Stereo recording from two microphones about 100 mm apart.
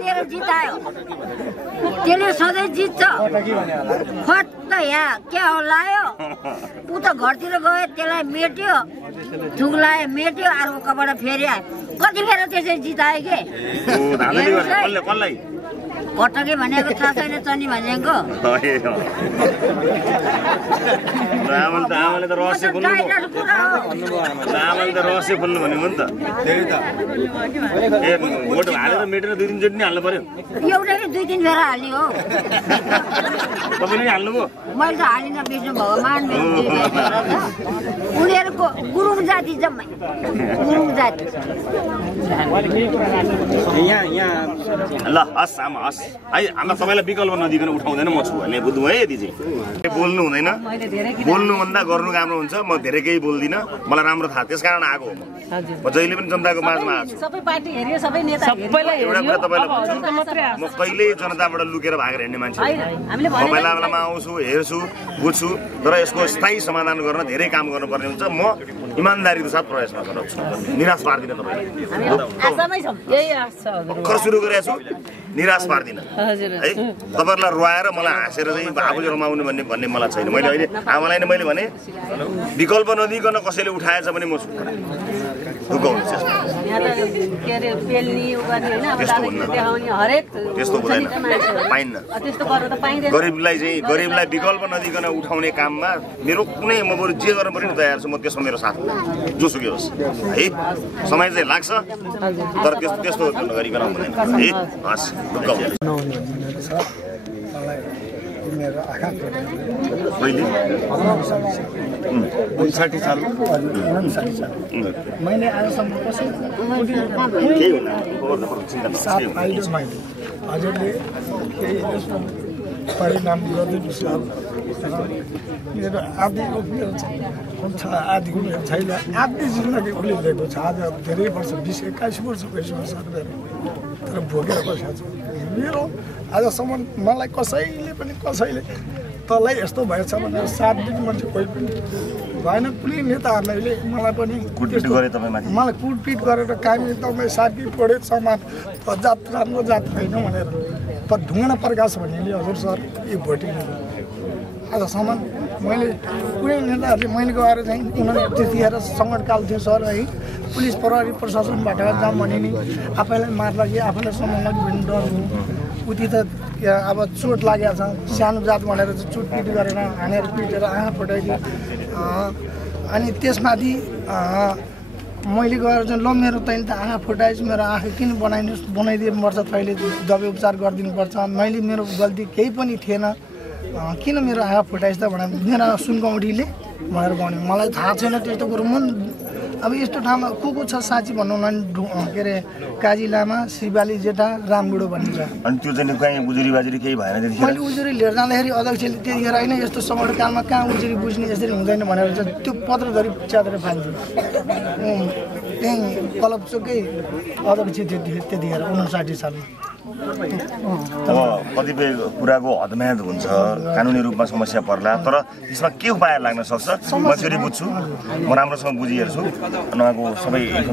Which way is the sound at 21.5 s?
10° right (ahead or behind).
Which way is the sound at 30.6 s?
10° left (ahead or behind).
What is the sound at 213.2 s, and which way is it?
A man's voice, 5° left (ahead or behind).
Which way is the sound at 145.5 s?
Centre (ahead or behind).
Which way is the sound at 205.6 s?
5° left (ahead or behind).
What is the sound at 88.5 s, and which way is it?
A woman's voice, 10° right (ahead or behind).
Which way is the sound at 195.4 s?
30° left (ahead or behind).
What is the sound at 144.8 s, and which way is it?
Speech, 30° left (ahead or behind).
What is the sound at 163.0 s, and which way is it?
Speech, centre (ahead or behind).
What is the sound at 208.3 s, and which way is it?
A man's voice, 5° left (ahead or behind).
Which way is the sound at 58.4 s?
30° right (ahead or behind).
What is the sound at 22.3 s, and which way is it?
A man's voice, centre (ahead or behind).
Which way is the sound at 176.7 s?
5° left (ahead or behind).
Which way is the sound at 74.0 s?
Centre (ahead or behind).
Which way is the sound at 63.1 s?
5° right (ahead or behind).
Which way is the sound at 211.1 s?
35° left (ahead or behind).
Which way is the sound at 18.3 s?
10° right (ahead or behind).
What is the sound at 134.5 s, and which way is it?
A man's voice, 45° right (ahead or behind).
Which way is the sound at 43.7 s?
35° left (ahead or behind).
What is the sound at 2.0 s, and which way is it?
A man's voice, 10° left (ahead or behind).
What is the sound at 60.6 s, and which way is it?
A man's voice, 10° left (ahead or behind).